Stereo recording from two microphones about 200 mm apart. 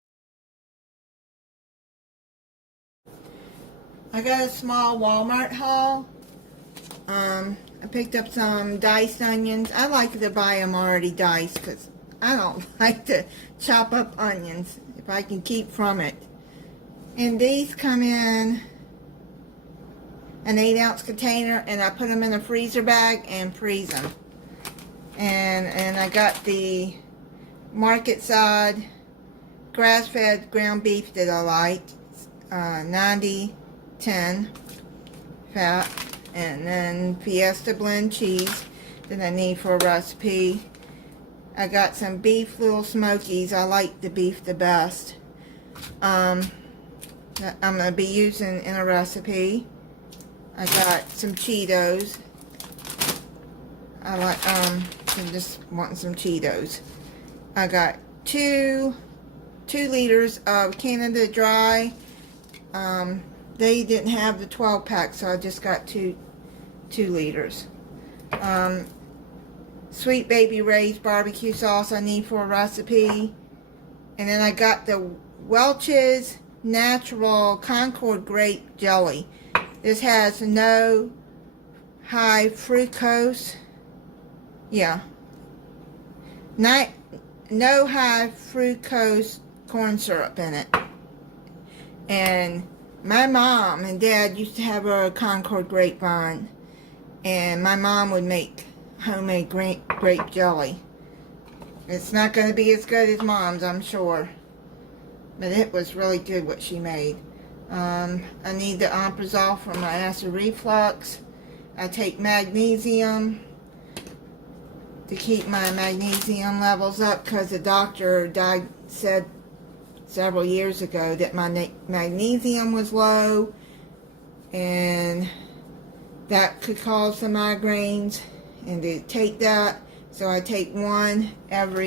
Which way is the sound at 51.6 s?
40° right (ahead or behind).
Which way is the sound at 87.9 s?
45° right (ahead or behind).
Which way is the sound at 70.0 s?
45° right (ahead or behind).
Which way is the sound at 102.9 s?
50° right (ahead or behind).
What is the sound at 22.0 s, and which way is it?
A woman's voice, 35° right (ahead or behind).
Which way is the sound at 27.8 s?
45° right (ahead or behind).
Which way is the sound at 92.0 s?
45° right (ahead or behind).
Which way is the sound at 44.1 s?
40° right (ahead or behind).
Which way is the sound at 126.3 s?
35° right (ahead or behind).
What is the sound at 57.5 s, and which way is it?
Speech, 45° right (ahead or behind).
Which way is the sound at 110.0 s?
45° right (ahead or behind).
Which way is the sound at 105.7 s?
45° right (ahead or behind).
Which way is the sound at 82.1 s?
45° right (ahead or behind).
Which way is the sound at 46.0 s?
45° right (ahead or behind).